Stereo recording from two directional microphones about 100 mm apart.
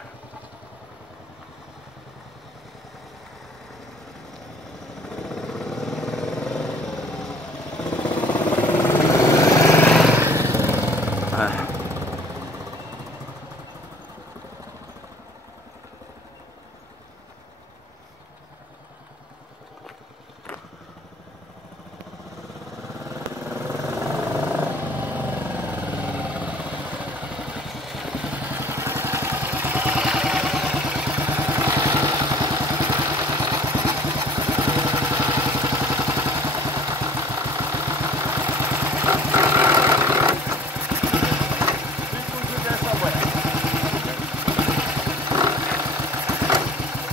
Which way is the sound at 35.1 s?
20° right (ahead or behind).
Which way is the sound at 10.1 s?
25° right (ahead or behind).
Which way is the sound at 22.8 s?
30° right (ahead or behind).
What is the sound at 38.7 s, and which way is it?
Vehicle, 20° right (ahead or behind).